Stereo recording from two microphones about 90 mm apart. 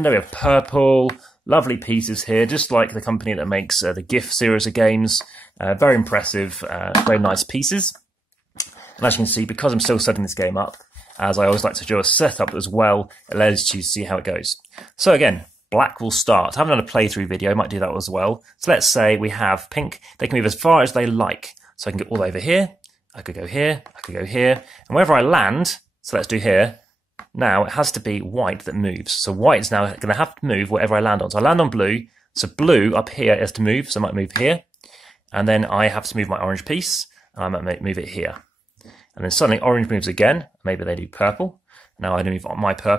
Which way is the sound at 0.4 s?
10° left (ahead or behind).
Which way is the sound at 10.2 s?
30° left (ahead or behind).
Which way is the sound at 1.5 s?
25° left (ahead or behind).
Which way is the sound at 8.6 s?
35° left (ahead or behind).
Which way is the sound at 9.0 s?
20° left (ahead or behind).